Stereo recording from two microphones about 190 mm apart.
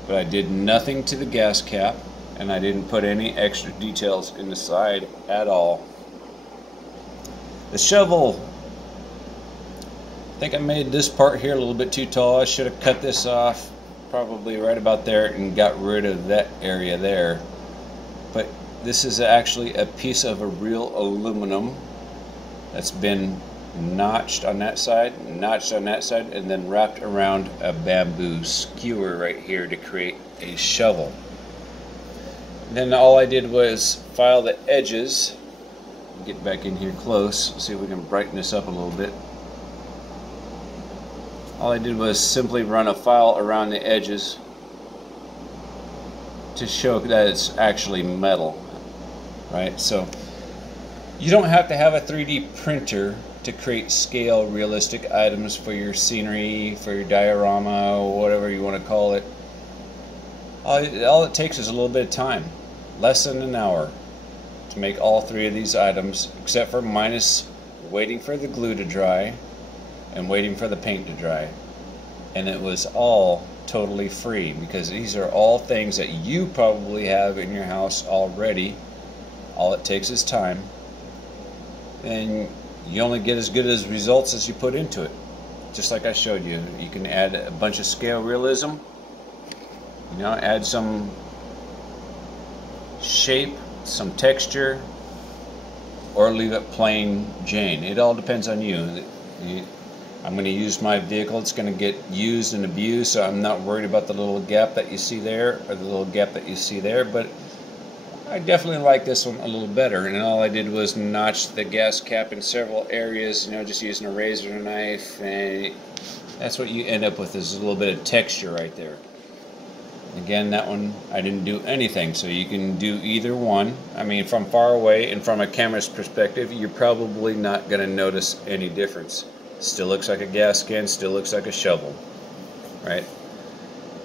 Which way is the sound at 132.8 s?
Centre (ahead or behind).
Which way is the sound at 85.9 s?
15° left (ahead or behind).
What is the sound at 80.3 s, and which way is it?
Speech, 15° left (ahead or behind).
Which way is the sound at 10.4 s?
Centre (ahead or behind).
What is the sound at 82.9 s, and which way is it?
Speech, 15° left (ahead or behind).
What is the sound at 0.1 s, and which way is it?
Speech, centre (ahead or behind).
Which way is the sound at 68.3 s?
5° left (ahead or behind).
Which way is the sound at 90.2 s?
Centre (ahead or behind).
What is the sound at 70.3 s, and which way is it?
Speech, 15° left (ahead or behind).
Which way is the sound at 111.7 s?
Centre (ahead or behind).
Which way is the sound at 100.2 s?
5° left (ahead or behind).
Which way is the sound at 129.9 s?
Centre (ahead or behind).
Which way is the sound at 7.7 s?
Centre (ahead or behind).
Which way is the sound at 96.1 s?
Centre (ahead or behind).